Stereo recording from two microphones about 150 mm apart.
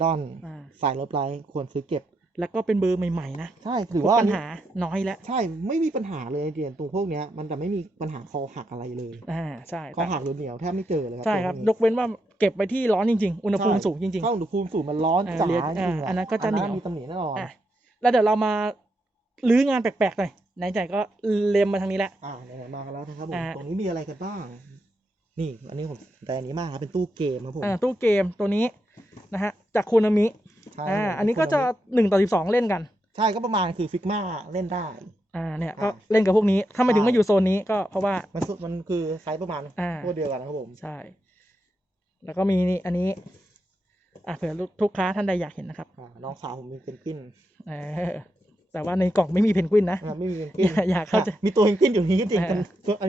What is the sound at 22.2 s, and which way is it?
Speech, 65° right (ahead or behind).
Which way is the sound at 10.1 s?
55° right (ahead or behind).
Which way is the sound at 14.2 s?
55° right (ahead or behind).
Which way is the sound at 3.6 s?
30° right (ahead or behind).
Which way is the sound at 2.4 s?
5° left (ahead or behind).